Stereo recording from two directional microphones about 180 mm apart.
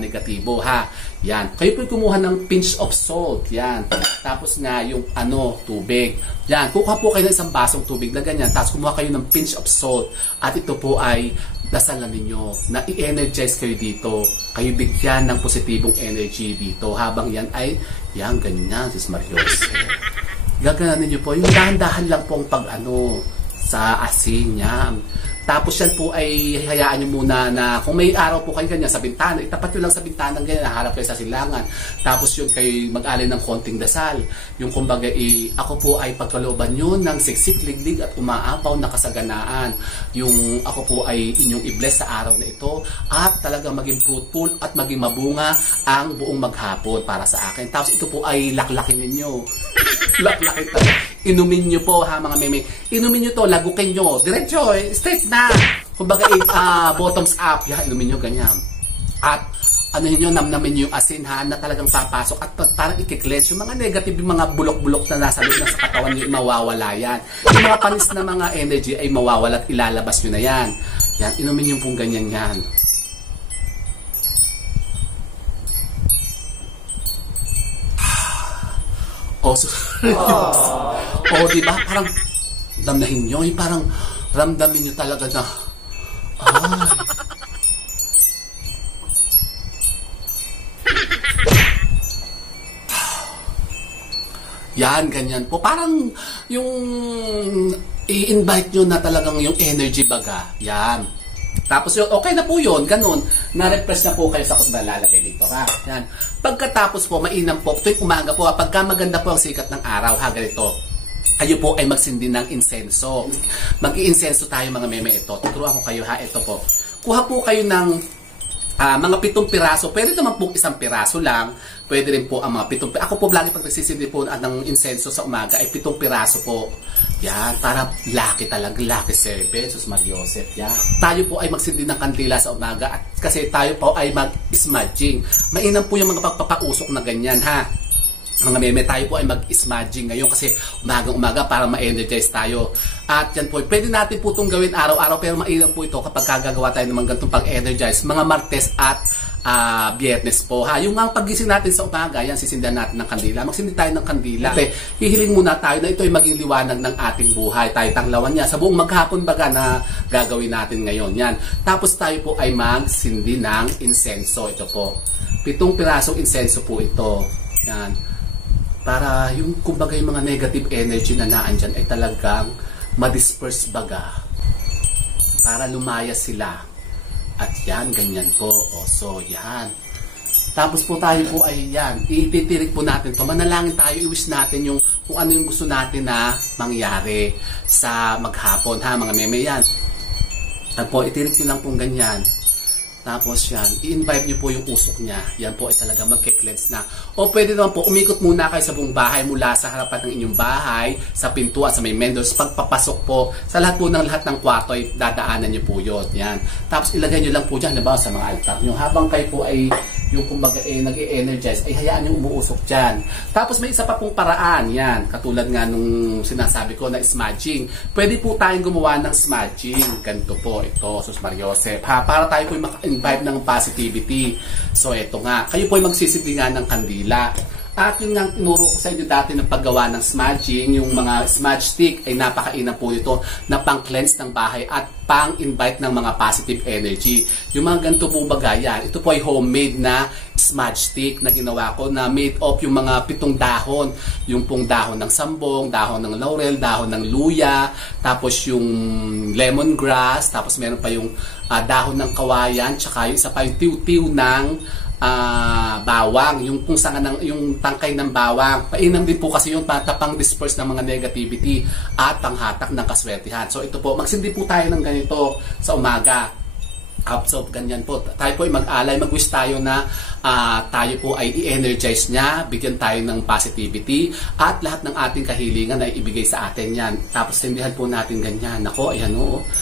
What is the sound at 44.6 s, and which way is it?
Speech, 5° left (ahead or behind).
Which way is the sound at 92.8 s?
Centre (ahead or behind).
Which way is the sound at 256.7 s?
Centre (ahead or behind).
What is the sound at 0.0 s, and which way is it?
Speech, centre (ahead or behind).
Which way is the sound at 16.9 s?
Centre (ahead or behind).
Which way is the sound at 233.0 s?
Centre (ahead or behind).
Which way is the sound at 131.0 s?
Centre (ahead or behind).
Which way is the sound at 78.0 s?
Centre (ahead or behind).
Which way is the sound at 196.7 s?
Centre (ahead or behind).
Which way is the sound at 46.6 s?
5° left (ahead or behind).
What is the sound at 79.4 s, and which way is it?
A woman's voice, centre (ahead or behind).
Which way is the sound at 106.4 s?
Centre (ahead or behind).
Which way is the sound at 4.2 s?
Centre (ahead or behind).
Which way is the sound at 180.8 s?
10° right (ahead or behind).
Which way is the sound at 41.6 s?
Centre (ahead or behind).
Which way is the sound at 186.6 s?
Centre (ahead or behind).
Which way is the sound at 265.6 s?
Centre (ahead or behind).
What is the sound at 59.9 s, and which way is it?
Speech, centre (ahead or behind).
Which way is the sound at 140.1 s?
Centre (ahead or behind).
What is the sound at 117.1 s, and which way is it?
Speech, centre (ahead or behind).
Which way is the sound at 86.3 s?
Centre (ahead or behind).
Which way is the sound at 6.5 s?
Centre (ahead or behind).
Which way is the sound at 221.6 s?
10° right (ahead or behind).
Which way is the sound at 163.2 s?
Centre (ahead or behind).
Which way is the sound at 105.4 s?
15° right (ahead or behind).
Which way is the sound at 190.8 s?
Centre (ahead or behind).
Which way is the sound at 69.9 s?
Centre (ahead or behind).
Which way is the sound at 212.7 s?
10° right (ahead or behind).